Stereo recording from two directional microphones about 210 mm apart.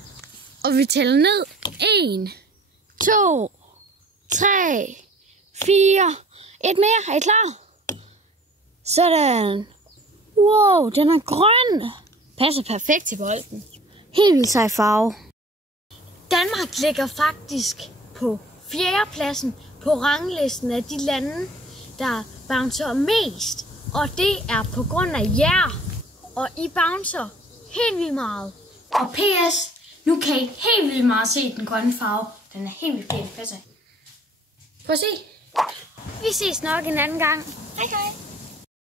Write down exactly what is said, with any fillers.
Og vi tæller ned. en, to, tre, fire. Et mere. Er I klar? Sådan. Wow, den er grøn. Passer perfekt til bolden. Helt vildt sej farve. Danmark ligger faktisk på fjerdepladsen på ranglisten af de lande, der bouncer mest. Og det er på grund af jer. Og I bouncer helt vildt meget. Og P S, nu kan I helt vildt meget se den grønne farve. Den er helt vildt pæn. Passer. Prøv at se. Vi ses nok en anden gang. Hej hej.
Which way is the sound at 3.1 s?
35° right (ahead or behind).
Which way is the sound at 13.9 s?
20° right (ahead or behind).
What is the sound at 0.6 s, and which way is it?
Speech, 50° right (ahead or behind).